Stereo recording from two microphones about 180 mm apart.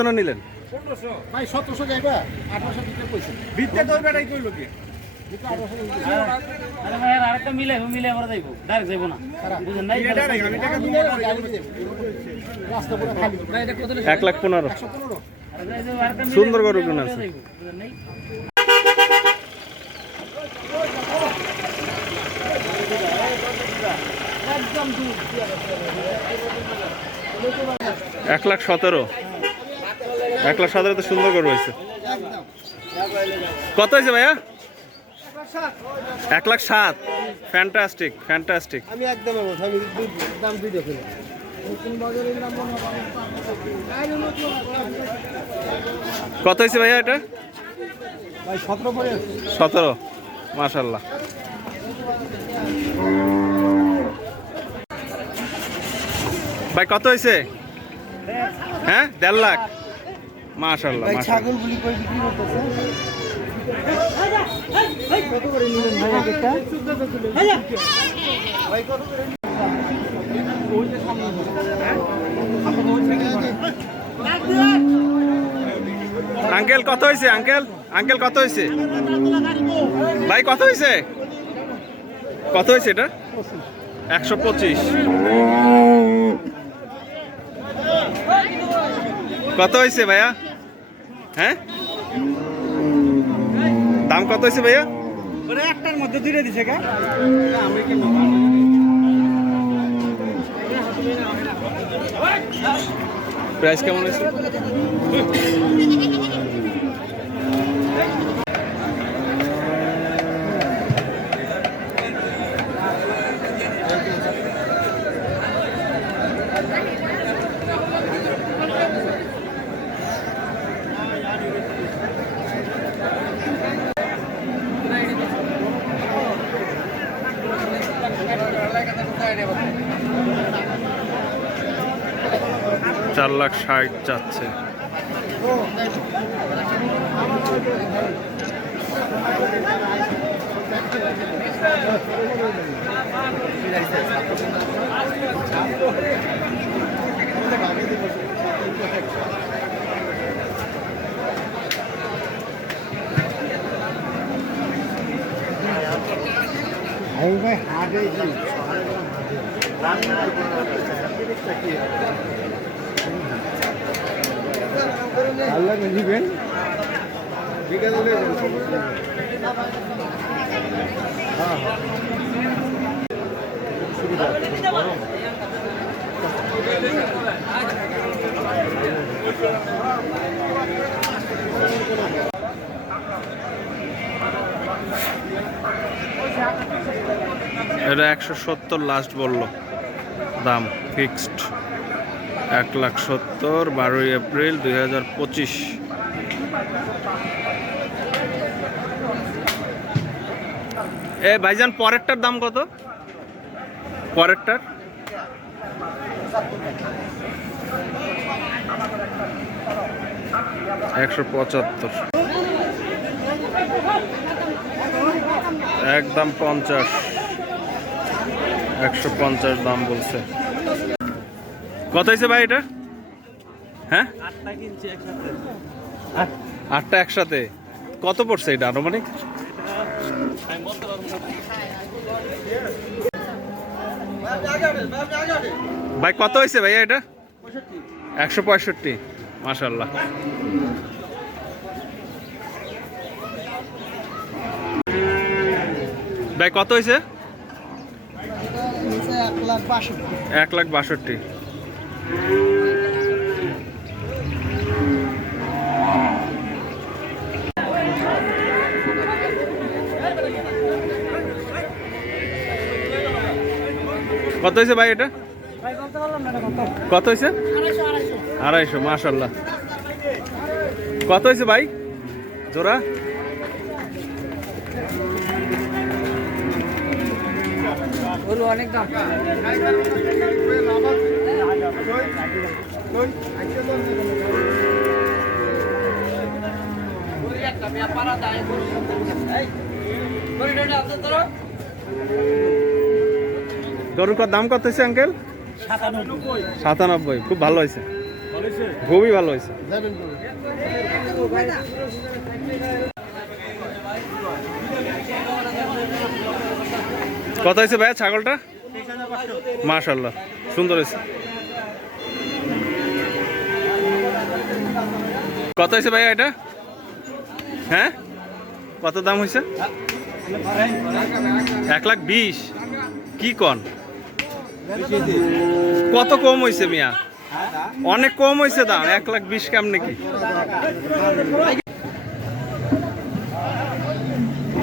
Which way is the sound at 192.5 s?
Centre (ahead or behind).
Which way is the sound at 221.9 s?
10° right (ahead or behind).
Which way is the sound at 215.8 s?
10° right (ahead or behind).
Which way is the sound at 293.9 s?
15° right (ahead or behind).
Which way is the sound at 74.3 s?
10° right (ahead or behind).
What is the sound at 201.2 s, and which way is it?
Speech, centre (ahead or behind).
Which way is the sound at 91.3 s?
Centre (ahead or behind).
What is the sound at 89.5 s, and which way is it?
Speech, 5° right (ahead or behind).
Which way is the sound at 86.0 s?
45° right (ahead or behind).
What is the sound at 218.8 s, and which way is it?
Speech, 10° right (ahead or behind).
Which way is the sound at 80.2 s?
15° right (ahead or behind).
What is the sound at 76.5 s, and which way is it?
A man's voice, 15° right (ahead or behind).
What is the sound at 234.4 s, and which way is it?
Speech, centre (ahead or behind).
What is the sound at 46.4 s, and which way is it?
Speech, 10° right (ahead or behind).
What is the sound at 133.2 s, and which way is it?
Speech, centre (ahead or behind).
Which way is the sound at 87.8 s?
35° right (ahead or behind).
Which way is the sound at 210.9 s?
5° right (ahead or behind).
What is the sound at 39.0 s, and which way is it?
Speech, 40° right (ahead or behind).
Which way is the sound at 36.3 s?
10° right (ahead or behind).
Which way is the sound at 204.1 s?
10° right (ahead or behind).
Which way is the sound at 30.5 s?
Centre (ahead or behind).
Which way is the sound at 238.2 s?
15° right (ahead or behind).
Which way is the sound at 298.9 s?
5° right (ahead or behind).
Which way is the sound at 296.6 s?
20° right (ahead or behind).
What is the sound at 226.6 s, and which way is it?
Speech, 20° right (ahead or behind).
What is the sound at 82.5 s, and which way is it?
Speech, 10° left (ahead or behind).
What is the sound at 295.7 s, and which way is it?
Speech, 30° right (ahead or behind).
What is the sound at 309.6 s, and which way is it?
Speech, 10° right (ahead or behind).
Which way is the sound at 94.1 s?
15° right (ahead or behind).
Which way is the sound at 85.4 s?
15° right (ahead or behind).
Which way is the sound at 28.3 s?
5° right (ahead or behind).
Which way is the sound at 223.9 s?
10° right (ahead or behind).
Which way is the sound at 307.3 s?
10° right (ahead or behind).